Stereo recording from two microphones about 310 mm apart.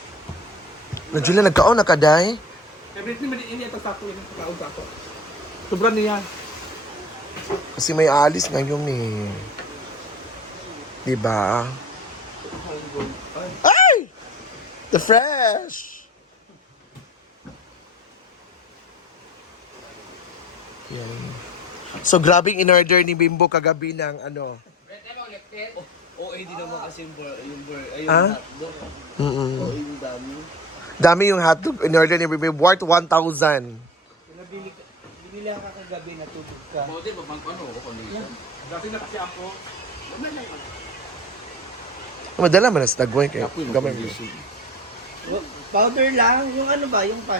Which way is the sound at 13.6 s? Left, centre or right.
Left.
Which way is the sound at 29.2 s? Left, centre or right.
Centre.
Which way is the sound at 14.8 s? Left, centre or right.
Left.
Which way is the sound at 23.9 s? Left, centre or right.
Left.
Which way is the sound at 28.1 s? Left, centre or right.
Left.